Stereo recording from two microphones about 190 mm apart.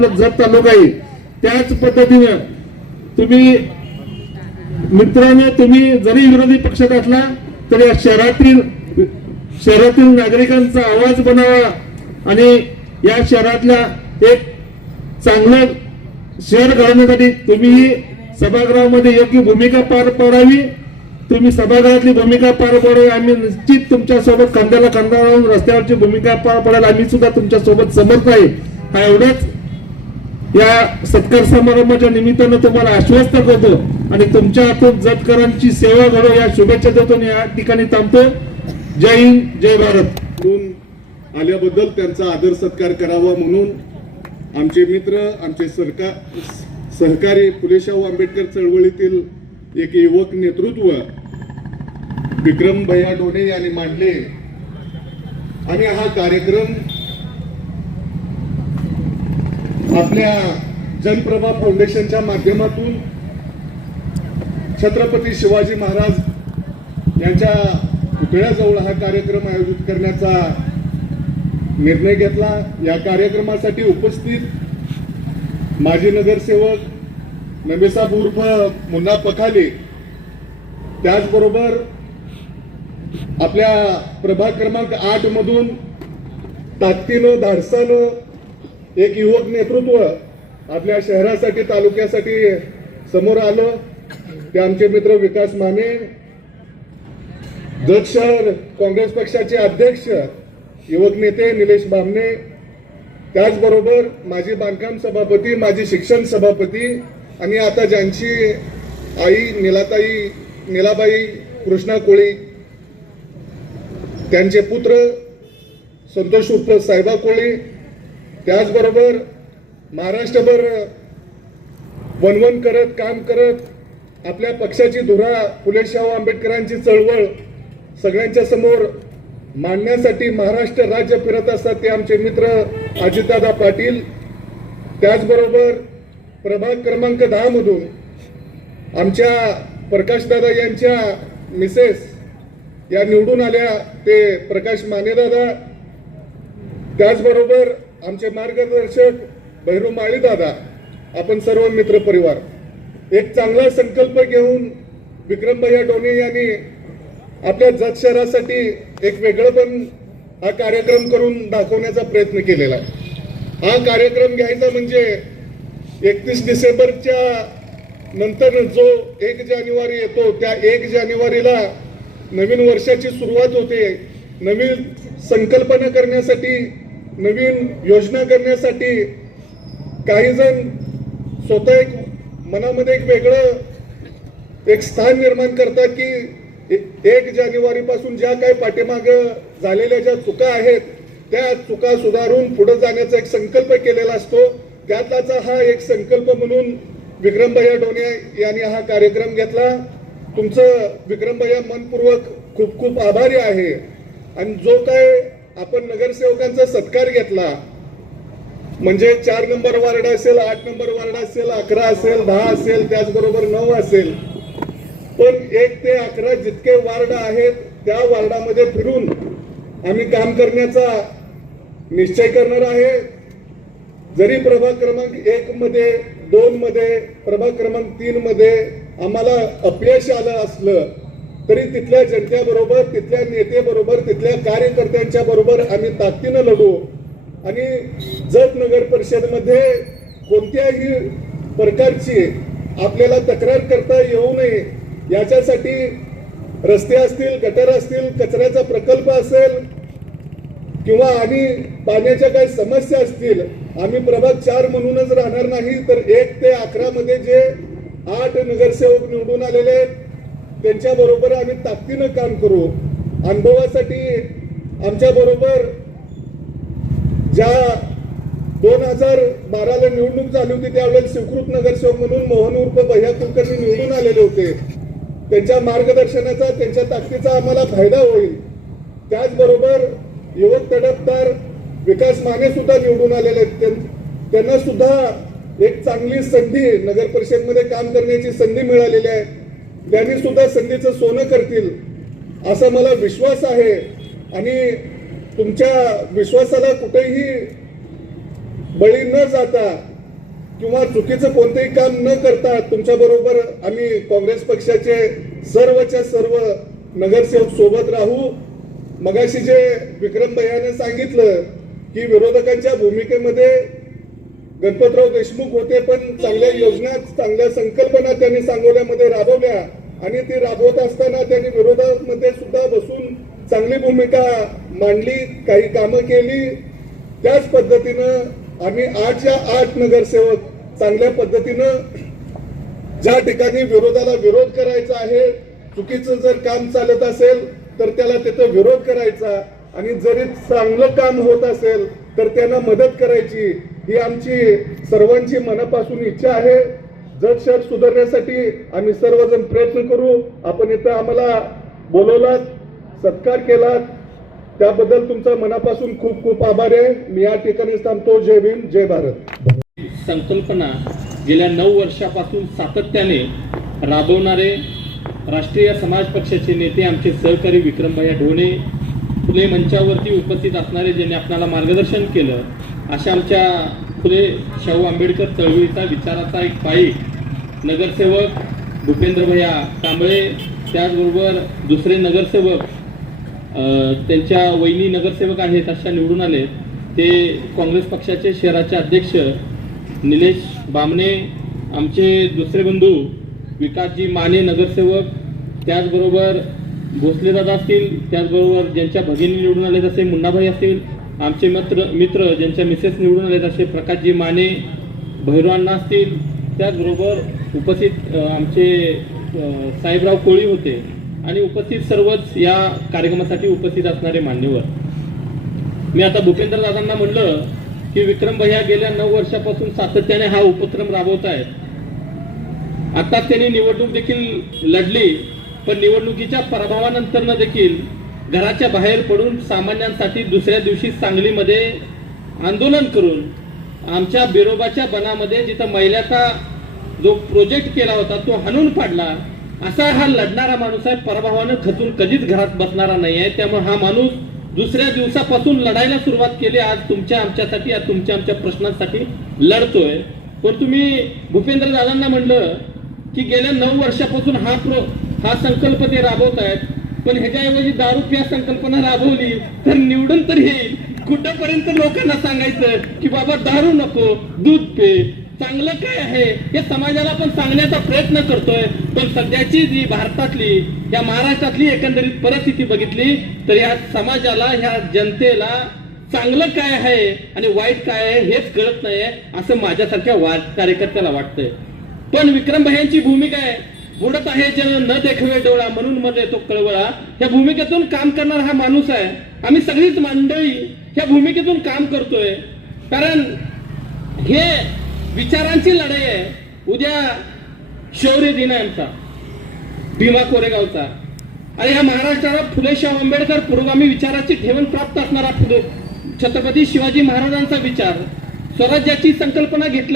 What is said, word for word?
जत तालुका आहे त्याच पद्धतीने तुम्ही मित्रांनो तुम्ही जरी विरोधी पक्षात असला तरी या शहरातील शहरातील नागरिकांचा आवाज बनावा आणि या शहरातल्या एक चांगलं शहर घडवण्यासाठी तुम्ही सभागृहामध्ये योग्य भूमिका पार पाडावी. तुम्ही सभागृहातली भूमिका पार पाडावी. आम्ही निश्चित तुमच्या सोबत खांद्याला खांदा लावून रस्त्यावरची भूमिका पार पाडायला आम्ही सुद्धा तुमच्या सोबत समर्थ आहे. हा एवढंच या सत्कार समारंभाच्या निमित्तानं तुम्हाला आश्वस्त करतो आणि तुमच्या हातून जतकरांची सेवा घडो या शुभेच्छा देतो. या ठिकाणी थांबतो. जय हिंद जय भारत. आल्याबद्दल त्यांचा आदर सत्कार करावा म्हणून आमचे मित्र आमचे सरकार सहकारी फुले शाहू आंबेडकर चळवळीतील एक युवक नेतृत्व विक्रम भैया डोणे यांनी मांडले आणि हा कार्यक्रम आपल्या जनप्रभा फाउंडेशनच्या माध्यमातून छत्रपती शिवाजी महाराज यांच्या पुतळ्याजवळ हा कार्यक्रम आयोजित करण्याचा निर्णय घेतला. या कार्यक्रमासाठी उपस्थित माजी नगरसेवक नमेसाब उर्फ मुन्ना पखाले, त्याचबरोबर आपल्या प्रभाग क्रमांक आठ मधून ताकदीनं धाडसानं एक युवक नेतृत्व आपल्या शहरासाठी तालुक्यासाठी समोर आलं ते आमचे मित्र विकास माने, जत शहर काँग्रेस पक्षाचे अध्यक्ष युवक नेते निलेश बामणे, त्याचबरोबर माजी बांधकाम सभापती माजी शिक्षण सभापती आणि आता ज्यांची आई निलाताई निलाबाई कृष्णा कोळी त्यांचे पुत्र संतोष उर्फ साहेबा कोळी, त्याचबरोबर महाराष्ट्रभर वनवन करत काम करत आपल्या पक्षाची धुरा फुले शाहू आंबेडकरांची चळवळ सगळ्यांच्या समोर मांडण्यासाठी महाराष्ट्र राज्य फिरत असतात ते आमचे मित्र अजितदादा पाटील, त्याचबरोबर प्रभाग क्रमांक दहा मधून आमच्या प्रकाशदादा यांच्या मिसेस या निवडून आल्या ते प्रकाश मानेदादा, त्याचबरोबर आमचे मार्गदर्शक भैरू माळीदादा, आपण सर्व मित्र परिवार एक चांगला संकल्प घेऊन विक्रम भैया डोणे यांनी आपल्या जत शहरासाठी एक वेगळं पण हा कार्यक्रम करून दाखवण्याचा प्रयत्न केलेला आहे. हा कार्यक्रम घ्यायचा म्हणजे एकतीस डिसेंबरच्या नंतर जो एक जानेवारी येतो त्या एक जानेवारीला नवीन वर्षाची सुरुवात होते. नवीन संकल्पना करण्यासाठी नवीन योजना करण्यासाठी काही जण स्वतः एक मनामध्ये एक वेगळं एक स्थान निर्माण करतात की एक जानेवारी पासून ज्या काही पाठीमाग झालेल्या ज्या चुका आहेत त्या चुका सुधारून पुढे जाण्याचा एक संकल्प केलेला असतो. त्यातलाचा हा एक संकल्प म्हणून विक्रम भैया डोणे यांनी हा कार्यक्रम घेतला. तुमचं विक्रम भैया मनपूर्वक खूप खूप आभारी आहे. आणि जो काय आपण नगरसेवकांचा सत्कार घेतला म्हणजे चार नंबर वार्ड असेल, आठ नंबर वार्ड असेल, अकरा असेल, दहा असेल, त्याचबरोबर नऊ असेल, पण एक ते अकरा जितके वार्ड आहेत त्या वार्डामध्ये फिरून आम्ही काम करण्याचा निश्चय करणार आहे. जरी प्रभाग क्रमांक एक मध्ये दोन मध्ये प्रभाग क्रमांक तीन मध्ये आम्हाला अपयश आलं असलं तरी तिथल्या जनतेबरोबर तिथल्या नेतेबरोबर तिथल्या कार्यकर्त्यांच्या बरोबर आम्ही ताकदीनं लढू आणि जत नगर परिषदेमध्ये कोणत्याही प्रकारची आपल्याला तक्रार करता येऊ नये याच्यासाठी रस्ते असतील, गटर असतील, कचऱ्याचा प्रकल्प असेल किंवा आणि पाण्याच्या काही समस्या असतील, आम्ही प्रभाग चार म्हणूनच राहणार नाही तर एक ते अकरा मध्ये जे आठ नगरसेवक निवडून आलेले आहेत त्यांच्या बरोबर आम्ही ताकदीनं काम करू. अनुभवासाठी आमच्या बरोबर ज्या दोन हजार बाराला निवडणूक झाली होती त्यावेळेला स्वीकृत नगरसेवक म्हणून मोहन उर्फ भैया कुलकर्णी निवडून आलेले होते. त्यांच्या मार्गदर्शनाचा त्यांच्या ताकदीचा आम्हाला फायदा होईल. त्याचबरोबर युवक तडफदार विकास माने सुद्धा निवडून आलेले आहेत. त्यांना सुद्धा एक चांगली संधी नगर परिषदेमध्ये काम करण्याची संधी मिळालेली आहे. त्यांनी सुद्धा संधीचं सोनं करतील असा मला विश्वास आहे. आणि तुमच्या विश्वासाला कुठेही बळी न जाता किंवा चुकीचं कोणतेही काम न करता तुमच्या बरोबर आम्ही काँग्रेस पक्षाचे सर्वच्या सर्व नगरसेवक सोबत राहू. मगाशी जे विक्रम भैयाने सांगितलं की विरोधकांच्या भूमिकेमध्ये गणपतराव देशमुख होते, पण चांगल्या योजना चांगल्या संकल्पना त्यांनी सांगोल्यामध्ये राबवल्या आणि ती राबवत असताना त्यांनी विरोधामध्ये सुद्धा बसून चांगली भूमिका मांडली, काही कामं केली. त्याच पद्धतीनं आम्ही आठच्या आठ नगरसेवक चांगल्या पद्धतीनं ज्या ठिकाणी विरोधाला विरोध करायचा आहे, चुकीचं जर काम चालत असेल तर त्याला तिथं विरोध करायचा आणि जरी चांगलं काम होत असेल तर त्यांना मदत करायची, ही आमची सर्वांची मनापासून इच्छा आहे. जत शहर सुधारण्यासाठी आम्ही सर्वजण प्रयत्न करू. आपण इथं आम्हाला बोलवलात, सत्कार केलात, त्याबद्दल तुमचा मनापासून खूप खूप आभार आहे. मी या ठिकाणी थांबतो. जय भीम, जय भारत. संकल्पना गेल्या नऊ वर्षापासून सातत्याने राबवणारे राष्ट्रीय समाज पक्षाचे नेते आमचे सहकारी विक्रमभैया ढोणे, फुले मंचावरती उपस्थित असणारे ज्यांनी आपल्याला मार्गदर्शन केलं, अशा आमच्या फुले शाहू आंबेडकर चळवळीचा विचाराचा एक पाईक नगरसेवक भूपेंद्रभैया कांबळे, त्याचबरोबर दुसरे नगरसेवक त्यांच्या वहिनी नगरसेवक आहेत अशा निवडून आले ते काँग्रेस पक्षाचे शहराचे अध्यक्ष निलेश बामणे, आमचे दुसरे बंधू विकासजी माने नगरसेवक, त्याचबरोबर भोसलेदादा असतील, त्याचबरोबर ज्यांच्या भगिनी निवडून आले तसे मुन्नाभाई असतील, आमचे मित्र मित्र ज्यांच्या मिसेस निवडून आले तसे प्रकाशजी माने, भैरवांना असतील, त्याचबरोबर उपस्थित आमचे साहेबराव कोळी होते आणि उपस्थित सर्वच या कार्यक्रमासाठी उपस्थित असणारे मान्यवर. मी आता भूपेंद्र दादांना म्हणलं की विक्रम भैया गेल्या नऊ वर्षापासून सातत्याने हा उपक्रम राबवत आहेत. आता त्यांनी निवडणूक देखील लढली, पण निवडणुकीच्या पराभवानंतर देखील घराच्या बाहेर पडून सामान्यांसाठी दुसऱ्या दिवशी सांगलीमध्ये आंदोलन करून आमच्या बिरोबाच्या बनामध्ये जिथं महिलाचा जो प्रोजेक्ट केला होता तो हाणून पाडला. असा हा लढणारा माणूस आहे. पराभवानं खचून कधीच घरात बसणारा नाही आहे. त्यामुळे हा माणूस दुसऱ्या दिवसापासून लढायला सुरुवात केली. आज तुमच्या आमच्यासाठी, आज तुमच्या आमच्या प्रश्नांसाठी लढतोय. पण तुम्ही भूपेंद्र दादांना म्हणलं की गेल्या नऊ वर्षापासून हा प्रो हा संकल्प ते राबवत आहेत, पण ह्याच्याऐवजी दारू प्या संकल्पना राबवली तर निवडून तर येईल. कुठपर्यंत लोकांना सांगायचं की बाबा दारू नको, दूध पे, चांगलं काय आहे हे समाजाला पण सांगण्याचा प्रयत्न करतोय. पण सध्याची जी भारतातली या महाराष्ट्रातली एकंदरीत परिस्थिती बघितली तर या समाजाला, ह्या जनतेला चांगलं काय आहे आणि वाईट काय आहे हेच कळत नाही असं माझ्यासारख्या वाद कार्यकर्त्याला वाटतंय. पण विक्रम भैयांची भूमिका आहे, बुडत आहे जन न देखवे डोळा म्हणून मध्ये तो कळवळा. ह्या भूमिकेतून काम करणारा हा माणूस आहे. आम्ही सगळीच मंडळी ह्या भूमिकेतून काम करतोय, कारण हे विचारांची लढाई आहे. उद्या शौर्य दिन आहे आमचा भीमा कोरेगावचा, आणि ह्या महाराष्ट्राला फुले शाहू आंबेडकर पुरोगामी विचाराची ठेवण प्राप्त असणारा छत्रपती शिवाजी महाराजांचा विचार, स्वराज्याची संकल्पना घेतली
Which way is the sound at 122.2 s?
55° right (ahead or behind).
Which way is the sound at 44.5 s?
70° left (ahead or behind).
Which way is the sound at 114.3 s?
55° right (ahead or behind).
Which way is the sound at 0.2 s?
70° left (ahead or behind).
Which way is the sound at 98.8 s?
55° right (ahead or behind).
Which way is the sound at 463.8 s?
55° right (ahead or behind).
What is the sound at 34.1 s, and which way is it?
Speech, 75° left (ahead or behind).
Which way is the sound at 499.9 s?
55° right (ahead or behind).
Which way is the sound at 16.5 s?
75° left (ahead or behind).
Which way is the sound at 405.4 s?
55° right (ahead or behind).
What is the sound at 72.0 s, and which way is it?
A man's voice, 55° right (ahead or behind).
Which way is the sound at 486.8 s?
55° right (ahead or behind).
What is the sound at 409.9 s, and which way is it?
A man's voice, 50° right (ahead or behind).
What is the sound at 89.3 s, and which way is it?
A man's voice, 50° right (ahead or behind).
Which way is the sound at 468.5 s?
55° right (ahead or behind).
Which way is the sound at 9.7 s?
75° left (ahead or behind).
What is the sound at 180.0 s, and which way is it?
A man's voice, 55° right (ahead or behind).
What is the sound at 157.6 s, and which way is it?
A man's voice, 50° right (ahead or behind).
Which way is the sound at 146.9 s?
55° right (ahead or behind).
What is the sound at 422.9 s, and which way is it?
A man's voice, 55° right (ahead or behind).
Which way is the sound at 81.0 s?
55° right (ahead or behind).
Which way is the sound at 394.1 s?
55° right (ahead or behind).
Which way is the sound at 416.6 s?
55° right (ahead or behind).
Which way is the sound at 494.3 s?
55° right (ahead or behind).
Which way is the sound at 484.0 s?
55° right (ahead or behind).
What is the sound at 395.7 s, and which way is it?
A man's voice, 55° right (ahead or behind).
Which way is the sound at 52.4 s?
65° left (ahead or behind).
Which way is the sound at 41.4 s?
75° left (ahead or behind).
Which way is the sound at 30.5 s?
70° left (ahead or behind).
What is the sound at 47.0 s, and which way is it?
A man's voice, 70° left (ahead or behind).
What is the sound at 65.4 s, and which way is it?
A man's voice, 50° right (ahead or behind).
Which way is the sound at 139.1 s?
55° right (ahead or behind).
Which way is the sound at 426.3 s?
55° right (ahead or behind).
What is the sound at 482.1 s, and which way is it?
A man's voice, 55° right (ahead or behind).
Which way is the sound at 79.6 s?
55° right (ahead or behind).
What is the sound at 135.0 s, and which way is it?
A man's voice, 55° right (ahead or behind).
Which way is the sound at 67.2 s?
55° right (ahead or behind).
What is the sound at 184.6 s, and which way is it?
A man's voice, 50° right (ahead or behind).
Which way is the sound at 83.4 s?
55° right (ahead or behind).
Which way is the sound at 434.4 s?
55° right (ahead or behind).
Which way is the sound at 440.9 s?
55° right (ahead or behind).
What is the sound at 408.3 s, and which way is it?
A man's voice, 60° right (ahead or behind).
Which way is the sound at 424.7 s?
55° right (ahead or behind).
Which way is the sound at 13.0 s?
70° left (ahead or behind).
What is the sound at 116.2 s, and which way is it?
A man's voice, 55° right (ahead or behind).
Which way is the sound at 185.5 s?
50° right (ahead or behind).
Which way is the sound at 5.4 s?
70° left (ahead or behind).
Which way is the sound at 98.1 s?
40° right (ahead or behind).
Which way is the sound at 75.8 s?
55° right (ahead or behind).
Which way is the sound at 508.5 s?
55° right (ahead or behind).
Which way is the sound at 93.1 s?
55° right (ahead or behind).